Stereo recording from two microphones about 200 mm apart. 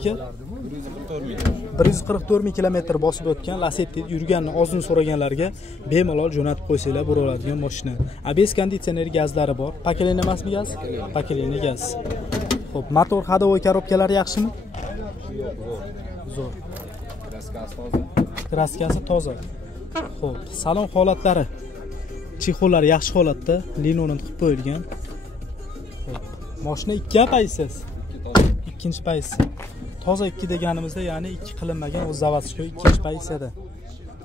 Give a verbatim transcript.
bir yuz qirq to'rt ming kilometr bosib o'tgan, Lacetti yurganini ozini so'raganlarga bemalol jo'natib qo'ysanglar bo'laveradigan mashina. A besh konditsioner gazlari bor. Pokoleniya emasmi gaz? Pokoleniya gaz. Xo'p, motor ходовой korobkalari yaxshimi? Zo'r. Kraskasi toza. Kraskasi toza. Xo'p, salon holatlari. Chexollar yaxshi holatda, linoleum qilib qo'yilgan. Xo'p, mashina ikki paysiz. Ikkinchi paysi. Toza ikki deganimizda, ya'ni ikki qilinmagan, o'z zavodskiy ikkinchi paysida.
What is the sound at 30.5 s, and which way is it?
A man's voice, 5° left (ahead or behind).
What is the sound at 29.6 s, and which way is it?
Speech, 20° left (ahead or behind).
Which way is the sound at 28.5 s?
35° left (ahead or behind).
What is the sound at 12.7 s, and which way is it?
Speech, 20° left (ahead or behind).